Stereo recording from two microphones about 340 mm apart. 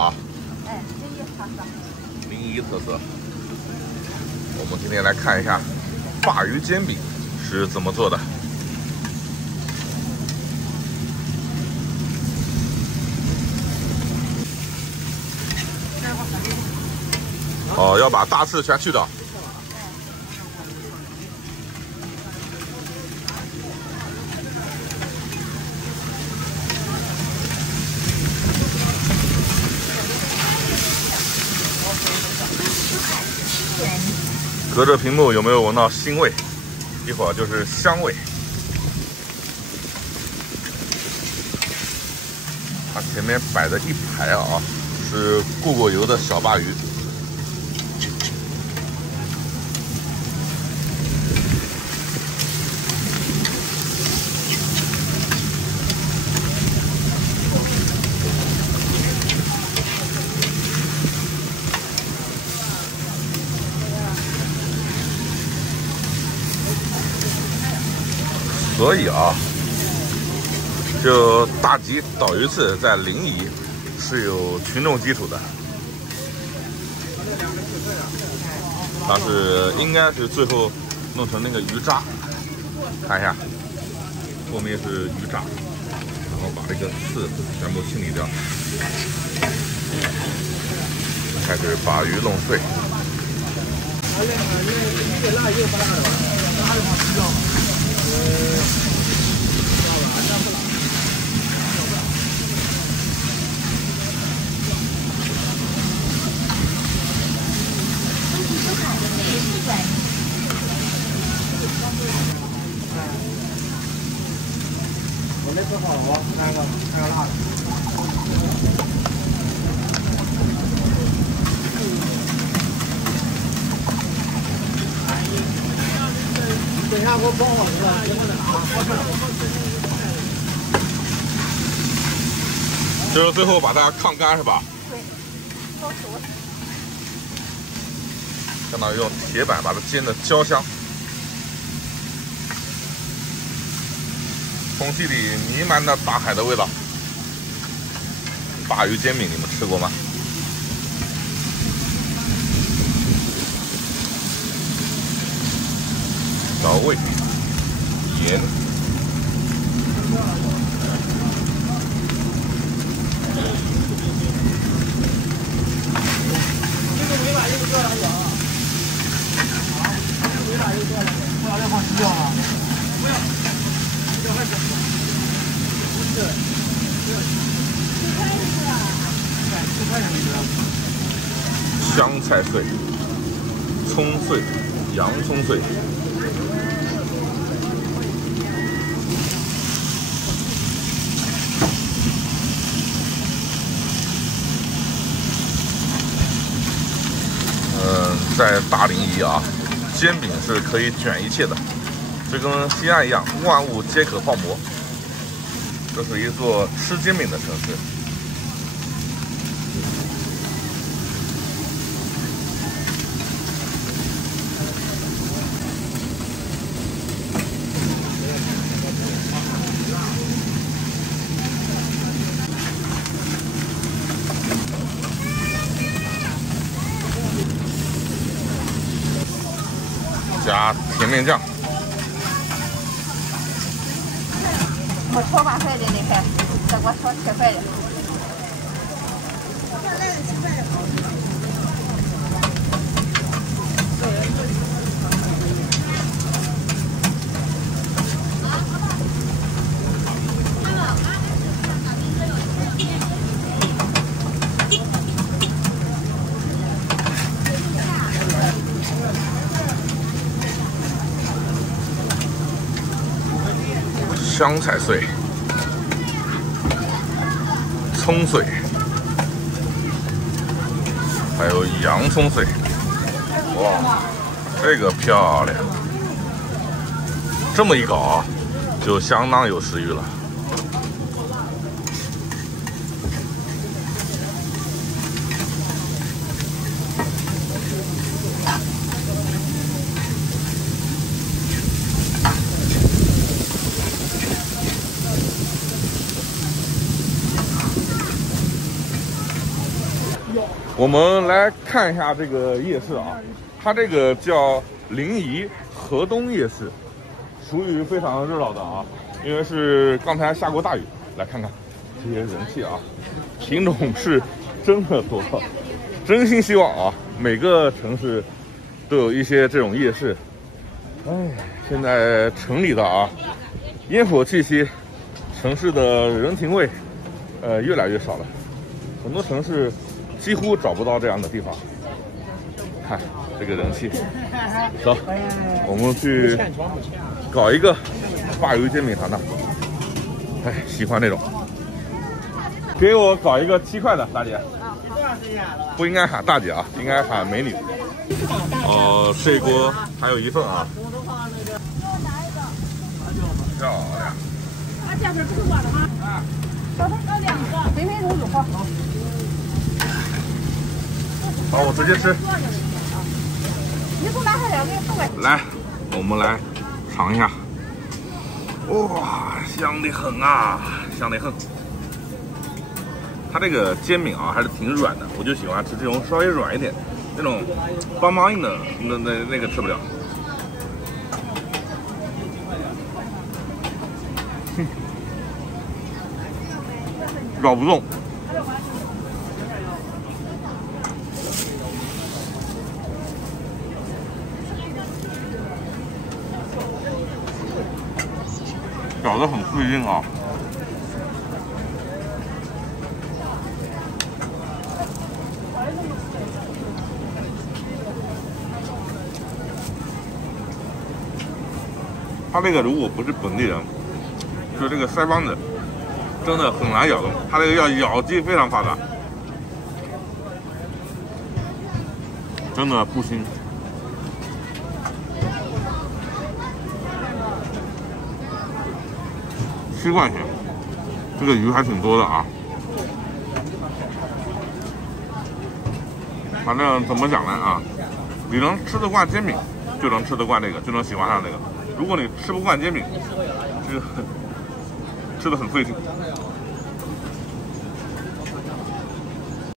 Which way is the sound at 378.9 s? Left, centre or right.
Centre.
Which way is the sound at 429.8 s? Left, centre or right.
Centre.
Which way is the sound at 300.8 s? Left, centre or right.
Centre.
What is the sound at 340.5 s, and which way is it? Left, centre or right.
Speech, centre.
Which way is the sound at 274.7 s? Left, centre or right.
Centre.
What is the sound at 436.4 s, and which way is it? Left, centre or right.
Speech, centre.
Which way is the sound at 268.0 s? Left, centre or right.
Centre.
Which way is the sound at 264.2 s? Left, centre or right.
Centre.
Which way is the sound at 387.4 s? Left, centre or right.
Centre.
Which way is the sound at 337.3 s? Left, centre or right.
Centre.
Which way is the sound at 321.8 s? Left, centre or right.
Centre.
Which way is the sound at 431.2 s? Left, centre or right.
Centre.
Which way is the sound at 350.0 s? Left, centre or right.
Centre.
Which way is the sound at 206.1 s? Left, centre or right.
Centre.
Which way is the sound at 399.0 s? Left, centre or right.
Centre.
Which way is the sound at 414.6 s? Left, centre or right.
Centre.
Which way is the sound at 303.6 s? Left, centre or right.
Centre.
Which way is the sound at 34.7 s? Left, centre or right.
Centre.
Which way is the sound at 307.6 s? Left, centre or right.
Centre.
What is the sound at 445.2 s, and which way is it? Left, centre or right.
Speech, centre.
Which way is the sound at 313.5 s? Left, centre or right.
Centre.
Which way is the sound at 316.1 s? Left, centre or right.
Centre.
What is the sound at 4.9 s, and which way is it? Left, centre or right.
Speech, centre.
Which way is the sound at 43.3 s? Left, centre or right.
Centre.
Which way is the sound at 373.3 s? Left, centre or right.
Centre.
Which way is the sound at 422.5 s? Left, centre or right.
Centre.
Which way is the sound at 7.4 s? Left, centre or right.
Centre.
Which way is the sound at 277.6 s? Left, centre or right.
Centre.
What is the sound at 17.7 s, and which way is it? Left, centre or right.
Speech, centre.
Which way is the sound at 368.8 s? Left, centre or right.
Centre.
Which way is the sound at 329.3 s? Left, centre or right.
Centre.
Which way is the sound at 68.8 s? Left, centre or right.
Centre.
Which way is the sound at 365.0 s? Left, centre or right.
Centre.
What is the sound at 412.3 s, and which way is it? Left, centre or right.
Speech, centre.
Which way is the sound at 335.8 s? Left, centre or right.
Centre.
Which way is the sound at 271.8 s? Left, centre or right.
Centre.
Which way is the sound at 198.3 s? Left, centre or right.
Centre.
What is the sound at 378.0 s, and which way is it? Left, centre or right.
Speech, centre.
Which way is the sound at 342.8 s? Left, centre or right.
Centre.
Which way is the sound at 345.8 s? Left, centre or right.
Centre.